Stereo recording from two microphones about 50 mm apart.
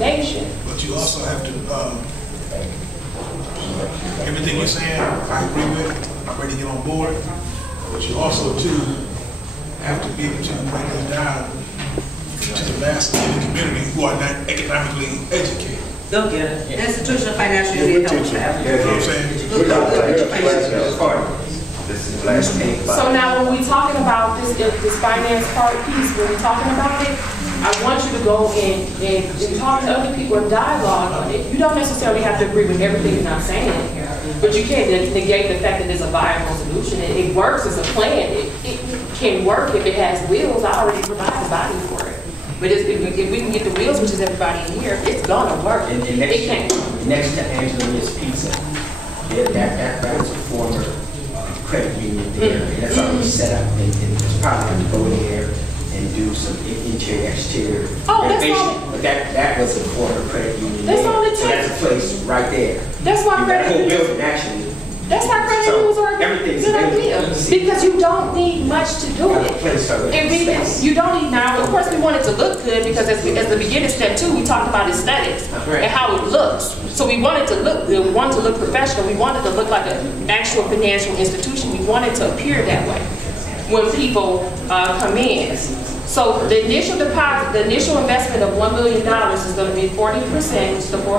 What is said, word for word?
nation. But you also have to, um, everything you're saying, I agree with, I'm ready to get on board, but you also, too, have to be able to break this down to the masses in the community who are not economically educated. They'll get it. Yeah. Institutional financial aid helps them. You know what I'm saying? So now when we're talking about this, this finance part piece, when we're talking about it, I want you to go and, and, and talk to other people and dialogue on it. You don't necessarily have to agree with everything that I'm saying, but you can't negate the fact that there's a viable solution. It, it works as a plan. It, it can work if it has wheels. I already provide the body for it. But if, if we can get the wheels, which is everybody in here, it's gonna work. And, and next, it can. Next to Angela Miss Pizza, yeah, that, that, that was a former credit union there, mm-hmm. and that's already set up, and, and it's probably going to go in there and do some interior, exterior oh, renovation. But that, that was a former credit union that's there. All it takes. So that's a place right there. That's why credit union. That whole building actually. That's why credit so unions are a good idea. Because you don't need much to do it. And we, you don't need now, of course we want it to look good because as, as the beginning step two, we talked about aesthetics and how it looks. So we want it to look good, we want it to look professional, we want it to look like an actual financial institution, we want it to appear that way when people uh, come in. So the initial deposit, the initial investment of one million dollars is going to be forty percent, which is the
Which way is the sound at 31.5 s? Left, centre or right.
Left.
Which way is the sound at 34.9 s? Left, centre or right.
Left.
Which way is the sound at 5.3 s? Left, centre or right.
Right.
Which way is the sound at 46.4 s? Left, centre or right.
Centre.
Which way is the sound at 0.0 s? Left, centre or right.
Centre.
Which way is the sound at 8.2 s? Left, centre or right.
Right.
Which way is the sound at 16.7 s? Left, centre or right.
Centre.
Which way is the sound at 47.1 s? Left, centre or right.
Right.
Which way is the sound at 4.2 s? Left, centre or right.
Right.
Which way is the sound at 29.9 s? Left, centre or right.
Centre.